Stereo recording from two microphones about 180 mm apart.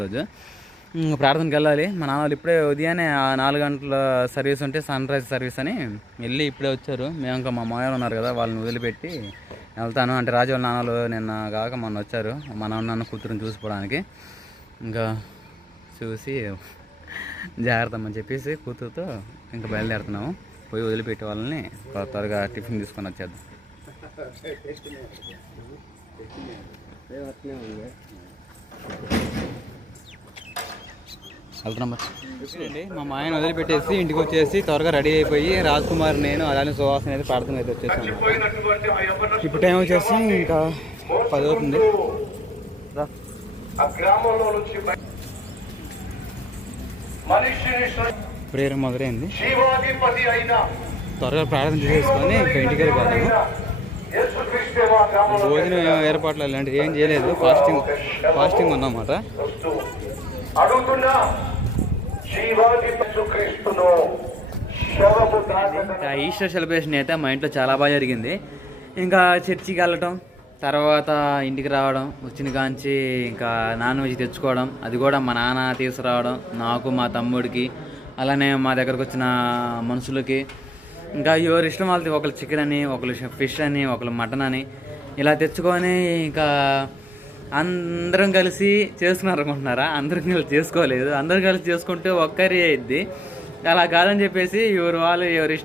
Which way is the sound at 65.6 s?
10° right (ahead or behind).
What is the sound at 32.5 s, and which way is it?
Speech, centre (ahead or behind).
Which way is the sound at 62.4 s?
60° left (ahead or behind).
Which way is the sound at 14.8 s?
25° right (ahead or behind).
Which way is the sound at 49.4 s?
55° left (ahead or behind).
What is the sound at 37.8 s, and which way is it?
A man's voice, 90° left.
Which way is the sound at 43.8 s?
55° left (ahead or behind).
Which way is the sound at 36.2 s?
Centre (ahead or behind).